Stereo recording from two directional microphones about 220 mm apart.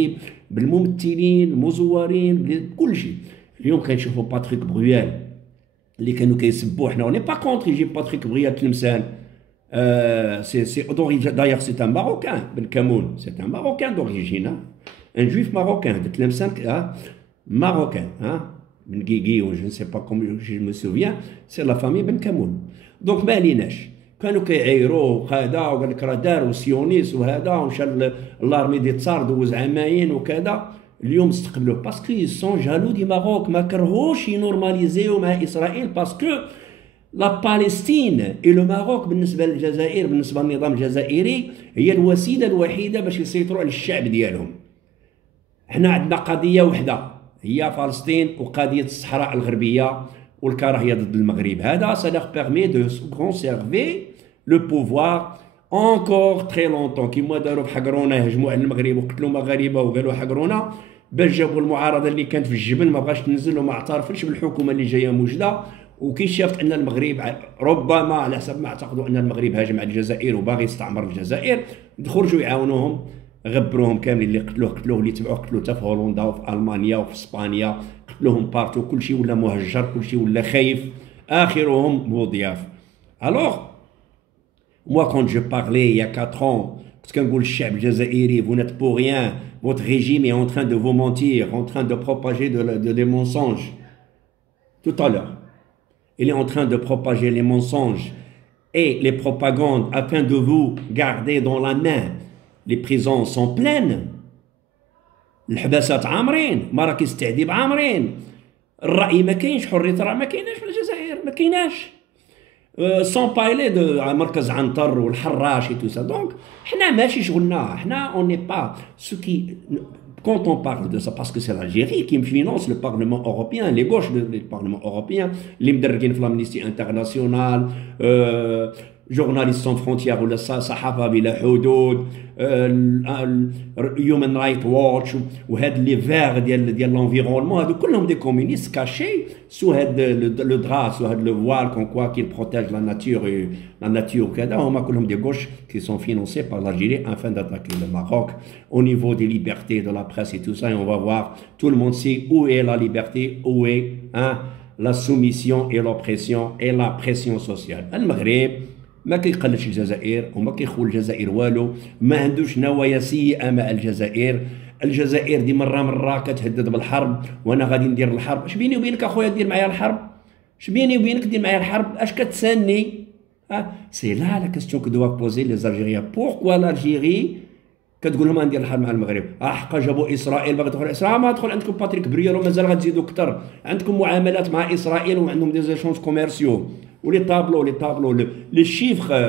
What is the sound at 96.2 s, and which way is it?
Speech, 10° right (ahead or behind).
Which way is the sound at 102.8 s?
10° right (ahead or behind).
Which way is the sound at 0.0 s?
15° right (ahead or behind).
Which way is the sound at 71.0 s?
10° right (ahead or behind).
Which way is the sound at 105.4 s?
10° right (ahead or behind).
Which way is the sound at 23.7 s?
10° right (ahead or behind).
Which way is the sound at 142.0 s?
10° right (ahead or behind).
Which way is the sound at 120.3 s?
15° right (ahead or behind).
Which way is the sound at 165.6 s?
10° right (ahead or behind).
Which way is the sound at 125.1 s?
10° right (ahead or behind).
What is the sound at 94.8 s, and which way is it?
Speech, 20° right (ahead or behind).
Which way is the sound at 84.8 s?
10° right (ahead or behind).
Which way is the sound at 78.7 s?
10° right (ahead or behind).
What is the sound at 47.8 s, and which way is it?
A man's voice, 10° right (ahead or behind).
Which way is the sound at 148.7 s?
10° right (ahead or behind).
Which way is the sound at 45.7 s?
10° right (ahead or behind).